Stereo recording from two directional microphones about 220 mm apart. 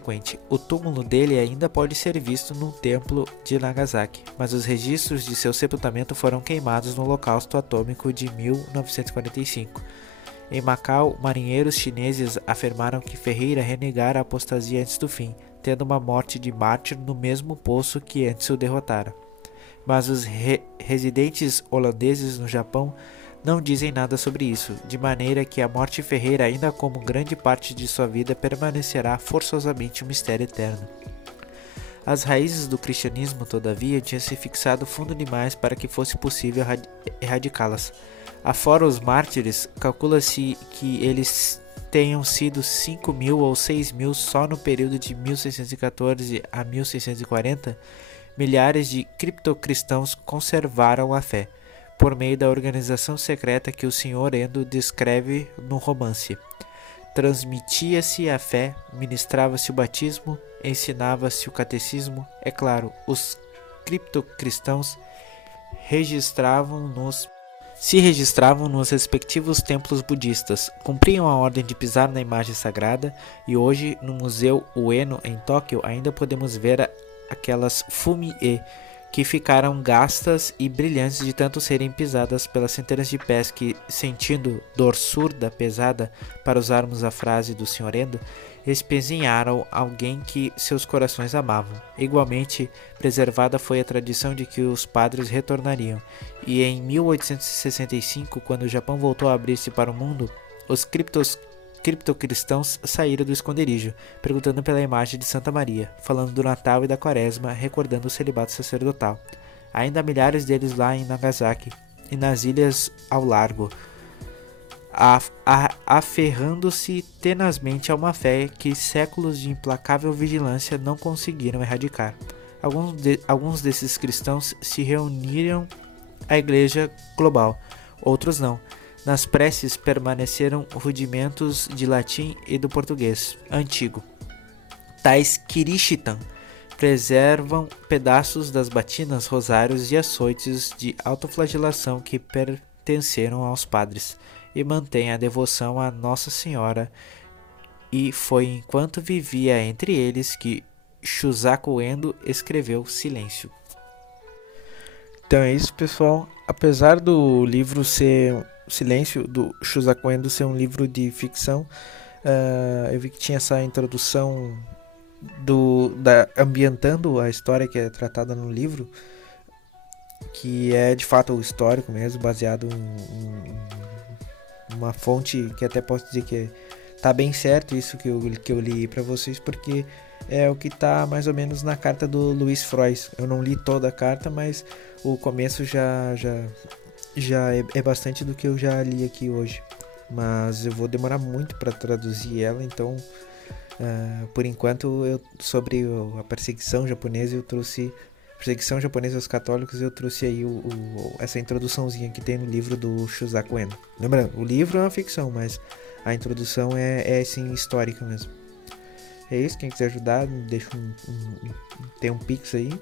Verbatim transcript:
O túmulo dele ainda pode ser visto no templo de Nagasaki, mas os registros de seu sepultamento foram queimados no Holocausto Atômico de mil novecentos e quarenta e cinco. Em Macau, marinheiros chineses afirmaram que Ferreira renegara a apostasia antes do fim, tendo uma morte de mártir no mesmo poço que antes o derrotara. Mas os re- residentes holandeses no Japão não dizem nada sobre isso, de maneira que a morte de Ferreira, ainda como grande parte de sua vida, permanecerá forçosamente um mistério eterno. As raízes do cristianismo, todavia, tinham se fixado fundo demais para que fosse possível erradicá-las. Afora os mártires, calcula-se que eles tenham sido cinco mil ou seis mil só no período de mil seiscentos e quatorze a mil seiscentos e quarenta, milhares de criptocristãos conservaram a fé, por meio da organização secreta que o senhor Endo descreve no romance. Transmitia-se a fé, ministrava-se o batismo, ensinava-se o catecismo. É claro, os criptocristãos registravam-nos se registravam nos respectivos templos budistas, cumpriam a ordem de pisar na imagem sagrada, e hoje, no Museu Ueno, em Tóquio, ainda podemos ver aquelas fumi-e, que ficaram gastas e brilhantes de tanto serem pisadas pelas centenas de pés que, sentindo dorsura pesada, para usarmos a frase do senhor Endo, espezinharam alguém que seus corações amavam. Igualmente, preservada foi a tradição de que os padres retornariam, e em mil oitocentos e sessenta e cinco, quando o Japão voltou a abrir-se para o mundo, os criptos criptocristãos saíram do esconderijo, perguntando pela imagem de Santa Maria, falando do Natal e da Quaresma, recordando o celibato sacerdotal. Ainda há milhares deles lá em Nagasaki e nas ilhas ao largo, aferrando-se tenazmente a uma fé que séculos de implacável vigilância não conseguiram erradicar. Alguns, de, alguns desses cristãos se reuniram à Igreja Global, outros não. Nas preces permaneceram rudimentos de latim e do português antigo. Tais Kirishitan preservam pedaços das batinas, rosários e açoites de autoflagelação que pertenceram aos padres, e mantêm a devoção a Nossa Senhora, e foi enquanto vivia entre eles que Shusaku Endo escreveu Silêncio. Então é isso, pessoal. Apesar do livro ser Silêncio, do Shusaku Endo ser um livro de ficção, uh, eu vi que tinha essa introdução do, da, ambientando a história que é tratada no livro, que é de fato o histórico mesmo, baseado em, em uma fonte que até posso dizer que tá bem certo isso que eu, que eu li para vocês, porque é o que tá mais ou menos na carta do Luiz Frois. Eu não li toda a carta, mas o começo já... já já é, é bastante do que eu já li aqui hoje, mas eu vou demorar muito para traduzir ela, então uh, por enquanto eu, sobre a perseguição japonesa eu trouxe perseguição japonesa aos católicos eu trouxe aí o, o, essa introduçãozinha que tem no livro do Shusaku Endo. Lembrando, o livro é uma ficção, mas a introdução é, é sim histórica mesmo. É isso, quem quiser ajudar, deixa um, um, um, tem um pix aí,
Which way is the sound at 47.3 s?
45° left (ahead or behind).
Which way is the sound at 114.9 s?
50° left (ahead or behind).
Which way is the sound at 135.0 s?
45° left (ahead or behind).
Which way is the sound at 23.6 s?
50° left (ahead or behind).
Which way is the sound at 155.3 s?
45° left (ahead or behind).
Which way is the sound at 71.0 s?
45° left (ahead or behind).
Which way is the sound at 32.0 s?
45° left (ahead or behind).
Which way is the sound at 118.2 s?
50° left (ahead or behind).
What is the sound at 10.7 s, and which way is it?
Speech, 50° left (ahead or behind).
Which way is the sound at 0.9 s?
50° left (ahead or behind).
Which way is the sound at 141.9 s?
45° left (ahead or behind).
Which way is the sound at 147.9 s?
45° left (ahead or behind).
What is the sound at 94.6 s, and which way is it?
Speech, 45° left (ahead or behind).